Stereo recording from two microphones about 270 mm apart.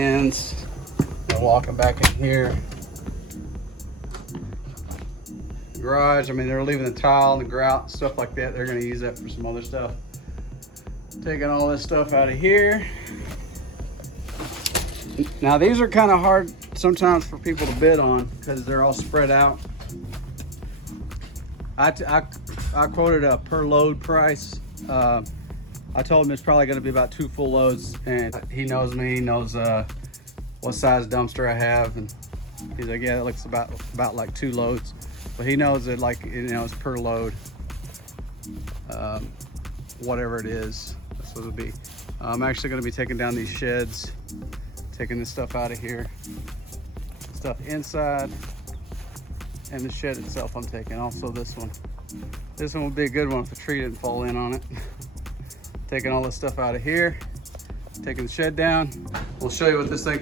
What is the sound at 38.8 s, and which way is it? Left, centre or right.
Speech, centre.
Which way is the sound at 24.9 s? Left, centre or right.
Centre.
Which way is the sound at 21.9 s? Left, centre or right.
Left.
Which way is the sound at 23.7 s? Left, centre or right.
Left.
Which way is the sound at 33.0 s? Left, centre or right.
Centre.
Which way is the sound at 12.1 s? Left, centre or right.
Left.